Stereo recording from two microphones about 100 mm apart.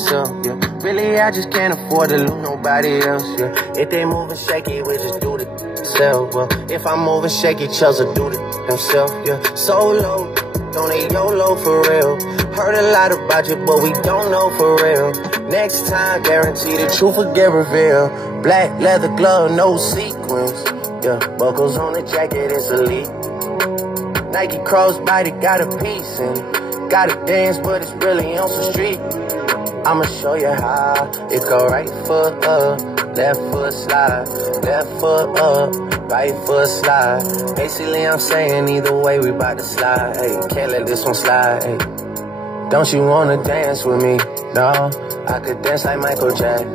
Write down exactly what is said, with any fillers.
myself, yeah. Really, I just can't afford to lose nobody else, yeah. If they moving shaky, we just do it themselves, well. If I'm moving shaky, Chelsea do it himself, yeah. Solo, don't a YOLO for real. Heard a lot about you, but we don't know for real. Next time, guarantee the truth will get revealed. Black leather glove, no sequins, yeah. Buckles on the jacket, it's elite. Nike crossbody got a piece in it. Gotta dance, but it's really on some street. I'ma show you how. It go right foot up, left foot slide, left foot up, right foot slide. Basically, I'm saying either way, we bout to slide. Hey, can't let this one slide. Hey, don't you wanna dance with me? No, I could dance like Michael Jackson.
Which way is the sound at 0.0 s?
15° right (ahead or behind).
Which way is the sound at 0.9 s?
10° right (ahead or behind).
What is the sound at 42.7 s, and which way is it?
Music, 55° right (ahead or behind).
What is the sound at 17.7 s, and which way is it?
Music, 40° right (ahead or behind).